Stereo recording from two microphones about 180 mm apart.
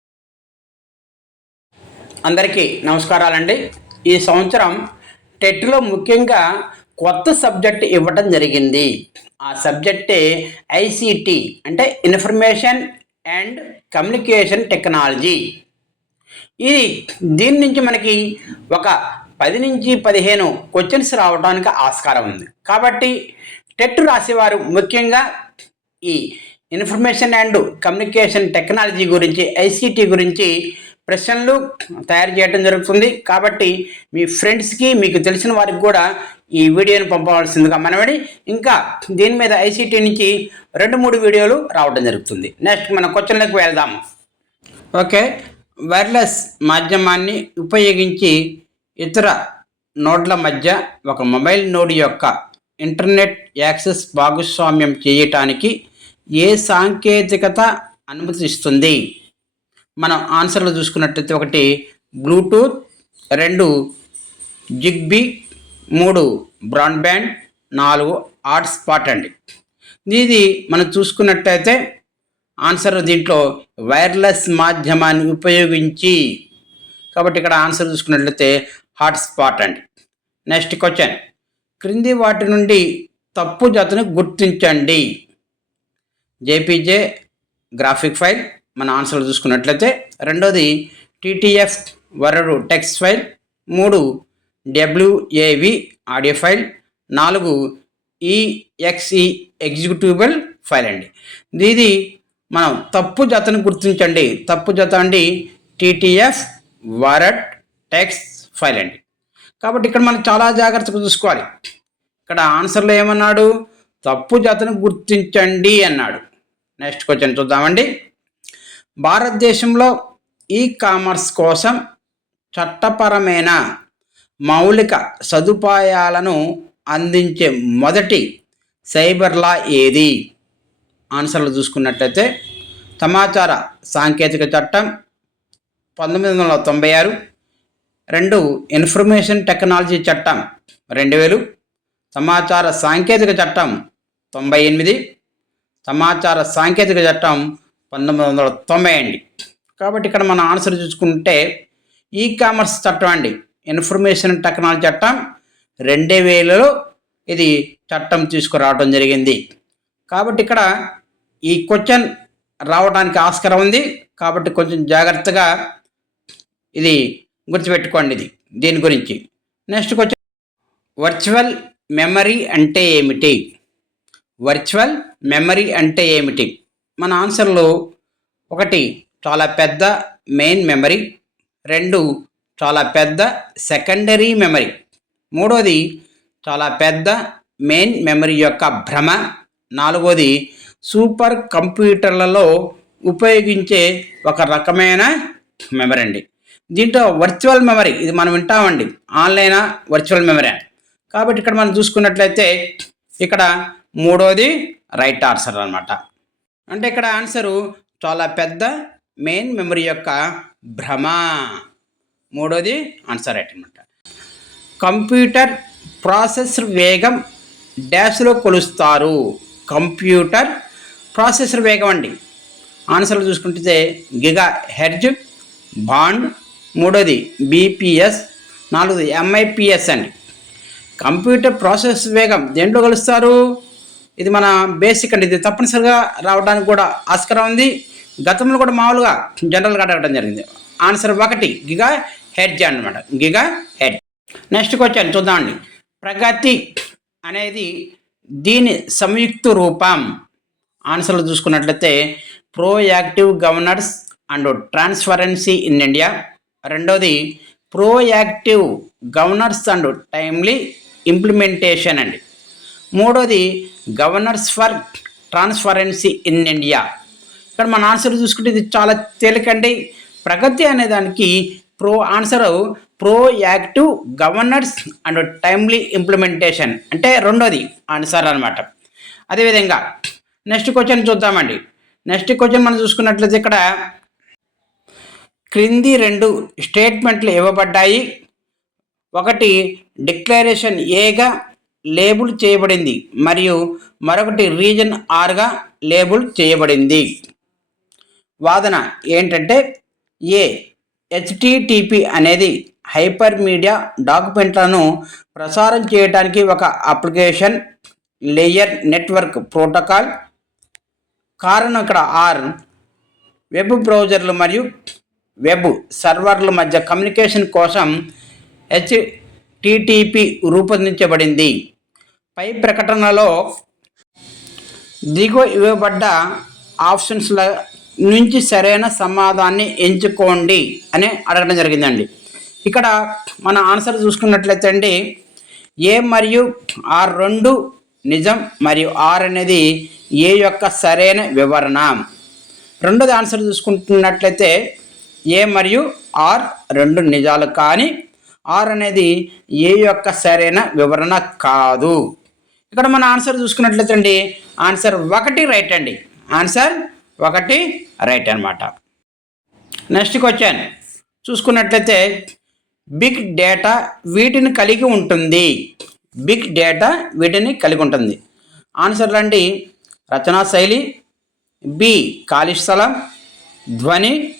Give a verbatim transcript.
అందరికీ నమస్కారాలండి. ఈ సంవత్సరం టెట్లో ముఖ్యంగా కొత్త సబ్జెక్ట్ ఇవ్వటం జరిగింది. ఆ సబ్జెక్టే ఐసిటి అంటే ఇన్ఫర్మేషన్ అండ్ కమ్యూనికేషన్ టెక్నాలజీ. ఇది దీని నుంచి మనకి ఒక పది నుంచి పదిహేను క్వశ్చన్స్ రావడానికి ఆస్కారం ఉంది. కాబట్టి టెట్ రాసేవారు ముఖ్యంగా ఈ ఇన్ఫర్మేషన్ అండ్ కమ్యూనికేషన్ టెక్నాలజీ గురించి ఐసిటి గురించి ప్రశ్నలు తయారు చేయడం జరుగుతుంది. కాబట్టి మీ ఫ్రెండ్స్కి మీకు తెలిసిన వారికి కూడా ఈ వీడియోని పంపవలసిందిగా మనమని, ఇంకా దీని మీద ఐసిటి నుంచి రెండు మూడు వీడియోలు రావడం జరుగుతుంది. నెక్స్ట్ మన క్వశ్చన్లకు వెళ్దాము. ఓకే, వైర్లెస్ మాధ్యమాన్ని ఉపయోగించి ఇతర నోడ్ల మధ్య ఒక మొబైల్ నోడ్ యొక్క ఇంటర్నెట్ యాక్సెస్ భాగస్వామ్యం చేయటానికి ఏ సాంకేతికత అనుమతిస్తుంది? మనం ఆన్సర్లు చూసుకున్నట్లయితే ఒకటి బ్లూటూత్, రెండు జిగ్బీ, మూడు బ్రాడ్బ్యాండ్, నాలుగు హాట్స్పాట్ అండి. ఇది మనం చూసుకున్నట్లయితే ఆన్సర్ దీంట్లో వైర్లెస్ మాధ్యమాన్ని ఉపయోగించి, కాబట్టి ఇక్కడ ఆన్సర్ చూసుకున్నట్లయితే హాట్స్పాట్ అండి. నెక్స్ట్ క్వశ్చన్, క్రింది వాటి నుండి తప్పు జతను గుర్తించండి. జేపీజే గ్రాఫిక్ ఫైల్ మన ఆన్సర్లు చూసుకున్నట్లయితే, రెండోది టీటీఎఫ్ వర్డ్ టెక్స్ట్ ఫైల్, మూడు డబ్ల్యూఏవి ఆడియో ఫైల్, నాలుగు ఈఎక్స్ఈ ఎగ్జిక్యూటిబుల్ ఫైల్ అండి. ఇది మనం తప్పు జతను గుర్తించండి. తప్పు జత అండి టీటీఎఫ్ వర్డ్ టెక్స్ట్ ఫైల్ అండి. కాబట్టి ఇక్కడ మనం చాలా జాగ్రత్తగా చూసుకోవాలి. ఇక్కడ ఆన్సర్లో ఏమన్నాడు? తప్పు జతను గుర్తించండి అన్నాడు. నెక్స్ట్ క్వశ్చన్ చూద్దామండి. భారతదేశంలో ఈ కామర్స్ కోసం చట్టపరమైన మౌలిక సదుపాయాలను అందించే మొదటి సైబర్ లా ఏది? ఆన్సర్లు చూసుకున్నట్లయితే సమాచార సాంకేతిక చట్టం పంతొమ్మిది వందల తొంభై ఆరు, రెండు ఇన్ఫర్మేషన్ టెక్నాలజీ చట్టం రెండు వేలు, సమాచార సాంకేతిక చట్టం తొంభై ఎనిమిది, సమాచార సాంకేతిక చట్టం పంతొమ్మిది వందల తొంభై అండి. కాబట్టి ఇక్కడ మన ఆన్సర్ చూసుకుంటే ఈ కామర్స్ చట్టం అండి, ఇన్ఫర్మేషన్ టెక్నాలజీ చట్టం రెండు వేలలో ఇది చట్టం తీసుకురావడం జరిగింది. కాబట్టి ఇక్కడ ఈ క్వశ్చన్ రావడానికి ఆస్కారం ఉంది. కాబట్టి కొంచెం జాగ్రత్తగా ఇది గుర్తుపెట్టుకోండి ఇది దీని గురించి. నెక్స్ట్ క్వశ్చన్, వర్చువల్ మెమరీ అంటే ఏమిటి? వర్చువల్ మెమరీ అంటే ఏమిటి? మన ఆన్సర్లో ఒకటి చాలా పెద్ద మెయిన్ మెమరీ, రెండు చాలా పెద్ద సెకండరీ మెమరీ, మూడోది చాలా పెద్ద మెయిన్ మెమరీ యొక్క భ్రమ, నాలుగోది సూపర్ కంప్యూటర్లలో ఉపయోగించే ఒక రకమైన మెమరీ అండి. దీంట్లో వర్చువల్ మెమరీ ఇది మనం వింటామండి, ఆన్లైన్ వర్చువల్ మెమరీ. కాబట్టి ఇక్కడ మనం చూసుకున్నట్లయితే ఇక్కడ మూడోది రైట్ ఆన్సర్ అన్నమాట. అంటే ఇక్కడ ఆన్సరు చాలా పెద్ద మెయిన్ మెమరీ యొక్క భ్రమ. మూడోది ఆన్సర్ రైట్ అనమాట. కంప్యూటర్ ప్రాసెసర్ వేగం డాష్లో కొలుస్తారు. కంప్యూటర్ ప్రాసెసర్ వేగం అండి. ఆన్సర్లు చూసుకుంటే గిగా హెర్జ్, బాండ్, మూడోది బీపీఎస్, నాలుగోది ఎంఐపిఎస్ అండి. కంప్యూటర్ ప్రాసెస్ వేగం దేంట్లో కొలుస్తారు? ఇది మన బేసిక్ అండి. ఇది తప్పనిసరిగా రావడానికి కూడా ఆస్కారం ఉంది. గతంలో కూడా మామూలుగా జనరల్గా అడగడం జరిగింది. ఆన్సర్ ఒకటి గిగా హెర్జ్ అనమాట. Giga hertz. నెక్స్ట్ క్వశ్చన్ చూద్దామండి. ప్రగతి అనేది దీని సంయుక్త రూపం. ఆన్సర్లు చూసుకున్నట్లయితే proactive governors and transparency in India, రెండోది proactive governors and timely implementation అండి, మూడోది governors for transparency in India. ఇక్కడ మన ఆన్సర్ చూసుకుంటే ఇది చాలా తేలికండి. ప్రగతి అనే దానికి pro answer proactive governors and timely implementation అంటే రెండోది ఆన్సర్ అనమాట. అదేవిధంగా నెక్స్ట్ క్వశ్చన్ చూద్దామండి. నెక్స్ట్ క్వశ్చన్ మనం చూసుకున్నట్లయితే ఇక్కడ క్రింది రెండు స్టేట్మెంట్లు ఇవ్వబడ్డాయి. ఒకటి డిక్లరేషన్ ఏగా లేబుల్ చేయబడింది మరియు మరొకటి రీజన్ ఆర్గా లేబుల్ చేయబడింది. వాదన ఏంటంటే ఏ హెచ్టిటిపి అనేది హైపర్ మీడియా డాక్యుమెంట్లను ప్రసారం చేయడానికి ఒక అప్లికేషన్ లేయర్ నెట్వర్క్ ప్రోటోకాల్. కారణం ఇక్కడ ఆర్ వెబ్ బ్రౌజర్లు మరియు వెబ్ సర్వర్ల మధ్య కమ్యూనికేషన్ కోసం హెచ్టిటిపి రూపొందించబడింది. పై ప్రకటనలో దిగువ ఇవ్వబడ్డ ఆప్షన్స్ల నుంచి సరైన సమాధానాన్ని ఎంచుకోండి అని అడగడం జరిగిందండి. ఇక్కడ మన ఆన్సర్ చూసుకున్నట్లయితే అండి ఏ మరియు ఆర్ రెండు నిజం మరియు ఆర్ అనేది ఏ యొక్క సరైన వివరణ. రెండోది ఆన్సర్ చూసుకుంటున్నట్లయితే ఏ మరియు ఆర్ రెండు నిజాలు కానీ ఆర్ అనేది ఏ యొక్క సరైన వివరణ కాదు. ఇక్కడ మన ఆన్సర్ చూసుకున్నట్లయితే అండి ఆన్సర్ ఒకటి రైట్ అండి. ఆన్సర్ ఒకటి రైట్ అనమాట. నెక్స్ట్ క్వశ్చన్ చూసుకున్నట్లయితే బిగ్ డేటా వీటిని కలిగి ఉంటుంది. బిగ్ డేటా వీటిని కలిగి ఉంటుంది. ఆన్సర్లు అండి రచనా శైలి, బి ఖాళీ స్థలం, ధ్వని,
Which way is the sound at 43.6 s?
10° left (ahead or behind).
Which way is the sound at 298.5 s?
Centre (ahead or behind).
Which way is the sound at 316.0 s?
Centre (ahead or behind).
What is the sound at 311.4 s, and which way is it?
Speech, centre (ahead or behind).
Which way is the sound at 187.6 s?
5° left (ahead or behind).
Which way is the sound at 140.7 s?
Centre (ahead or behind).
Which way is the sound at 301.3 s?
35° right (ahead or behind).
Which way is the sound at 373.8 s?
Centre (ahead or behind).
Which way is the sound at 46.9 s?
Centre (ahead or behind).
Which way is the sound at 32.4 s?
10° left (ahead or behind).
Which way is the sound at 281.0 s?
5° left (ahead or behind).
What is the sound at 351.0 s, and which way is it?
A man's voice, centre (ahead or behind).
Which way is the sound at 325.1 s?
Centre (ahead or behind).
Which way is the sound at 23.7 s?
90° left.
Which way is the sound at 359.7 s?
5° left (ahead or behind).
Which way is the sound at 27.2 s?
85° left.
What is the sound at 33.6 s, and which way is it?
Speech, 10° left (ahead or behind).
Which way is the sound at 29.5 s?
10° left (ahead or behind).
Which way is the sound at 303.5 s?
Centre (ahead or behind).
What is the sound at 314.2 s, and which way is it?
Speech, centre (ahead or behind).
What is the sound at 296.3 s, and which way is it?
Speech, 30° right (ahead or behind).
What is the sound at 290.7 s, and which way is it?
Speech, centre (ahead or behind).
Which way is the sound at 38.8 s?
5° left (ahead or behind).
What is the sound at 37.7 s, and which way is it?
A woman's voice, 90° left.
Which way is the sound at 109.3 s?
5° left (ahead or behind).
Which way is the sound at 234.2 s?
Centre (ahead or behind).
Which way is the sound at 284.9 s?
25° right (ahead or behind).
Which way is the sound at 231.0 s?
Centre (ahead or behind).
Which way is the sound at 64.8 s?
Centre (ahead or behind).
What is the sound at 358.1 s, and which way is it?
Speech, 30° right (ahead or behind).